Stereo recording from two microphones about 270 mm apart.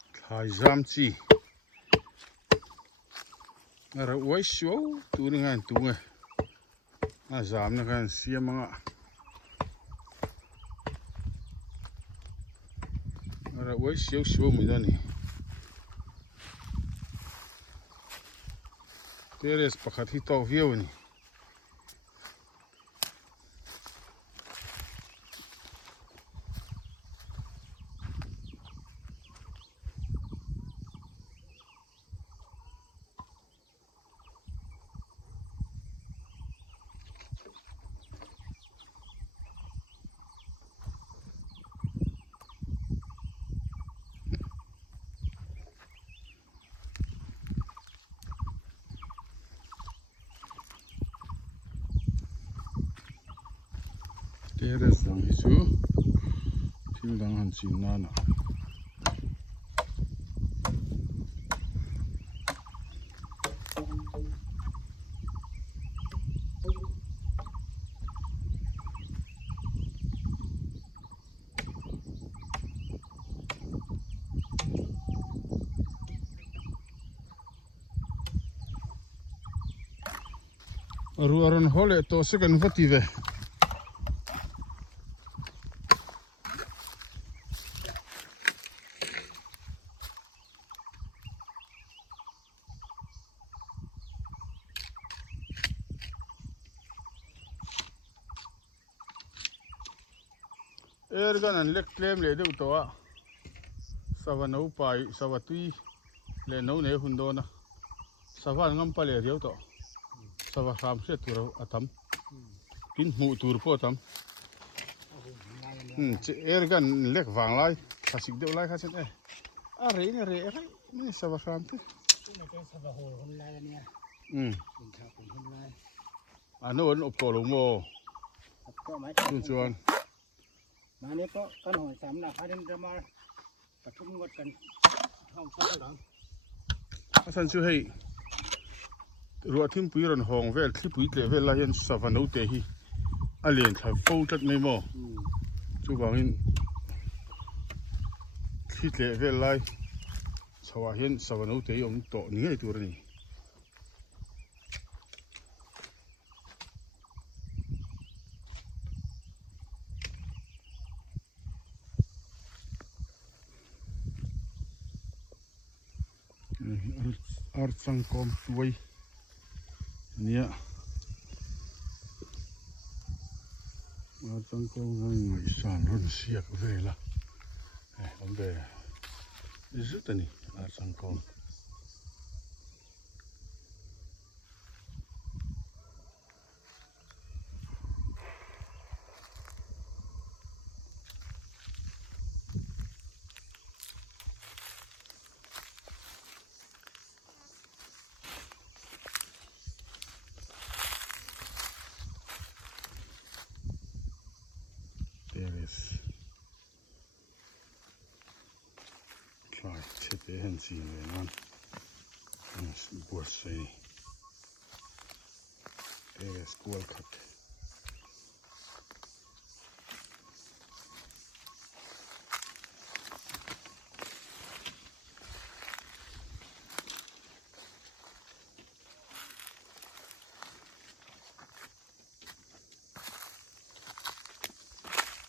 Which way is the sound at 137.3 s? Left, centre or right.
Centre.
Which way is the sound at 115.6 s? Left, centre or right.
Left.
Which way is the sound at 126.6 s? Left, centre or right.
Centre.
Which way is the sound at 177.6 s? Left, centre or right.
Centre.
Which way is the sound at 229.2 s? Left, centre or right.
Centre.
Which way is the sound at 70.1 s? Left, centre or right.
Right.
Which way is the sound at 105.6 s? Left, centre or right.
Right.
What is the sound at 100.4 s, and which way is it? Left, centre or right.
Bird, left.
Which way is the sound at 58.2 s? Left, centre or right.
Centre.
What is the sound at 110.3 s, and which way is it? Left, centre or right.
Mechanisms, left.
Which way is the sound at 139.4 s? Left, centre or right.
Centre.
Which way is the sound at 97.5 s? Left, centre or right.
Left.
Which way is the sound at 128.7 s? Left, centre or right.
Centre.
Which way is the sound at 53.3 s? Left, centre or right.
Centre.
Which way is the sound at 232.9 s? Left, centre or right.
Centre.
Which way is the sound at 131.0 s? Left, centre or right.
Centre.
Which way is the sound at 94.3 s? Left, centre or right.
Left.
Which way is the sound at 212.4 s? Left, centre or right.
Centre.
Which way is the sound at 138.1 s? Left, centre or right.
Right.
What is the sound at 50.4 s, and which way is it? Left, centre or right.
Fowl, centre.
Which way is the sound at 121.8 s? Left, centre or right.
Left.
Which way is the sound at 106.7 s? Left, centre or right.
Centre.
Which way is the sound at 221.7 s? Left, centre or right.
Centre.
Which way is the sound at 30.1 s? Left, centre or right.
Centre.